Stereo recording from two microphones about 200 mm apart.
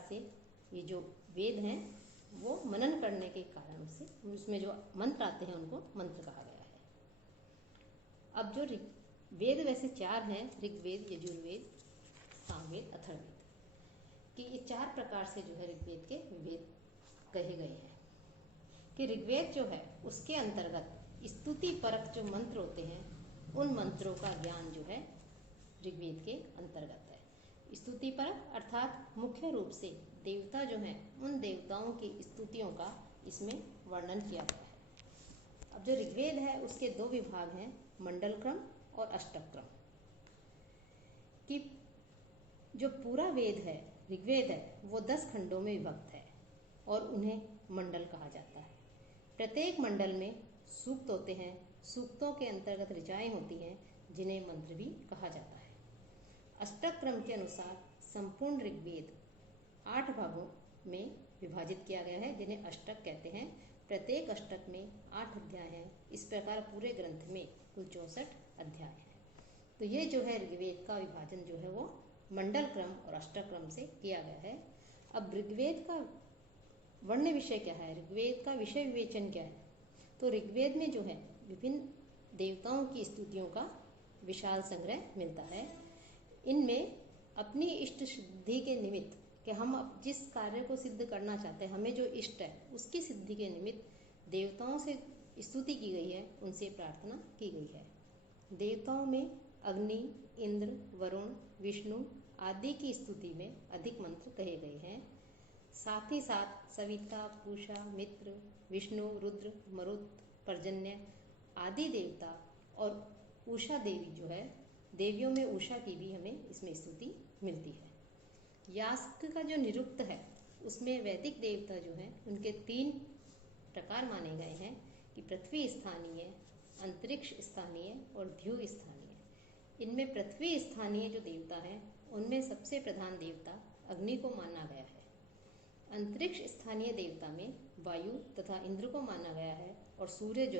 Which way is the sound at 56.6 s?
50° right (ahead or behind).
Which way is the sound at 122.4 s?
45° right (ahead or behind).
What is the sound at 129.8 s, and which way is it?
A woman's voice, 45° right (ahead or behind).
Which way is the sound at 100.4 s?
45° right (ahead or behind).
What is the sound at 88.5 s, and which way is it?
A woman's voice, 45° right (ahead or behind).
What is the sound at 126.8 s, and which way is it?
A woman's voice, 45° right (ahead or behind).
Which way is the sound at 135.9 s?
50° right (ahead or behind).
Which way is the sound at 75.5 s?
40° right (ahead or behind).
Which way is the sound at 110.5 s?
45° right (ahead or behind).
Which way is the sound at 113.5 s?
45° right (ahead or behind).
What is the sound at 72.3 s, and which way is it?
A woman's voice, 45° right (ahead or behind).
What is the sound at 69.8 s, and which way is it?
A woman's voice, 45° right (ahead or behind).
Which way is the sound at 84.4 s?
50° right (ahead or behind).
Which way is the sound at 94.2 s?
45° right (ahead or behind).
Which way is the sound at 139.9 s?
50° right (ahead or behind).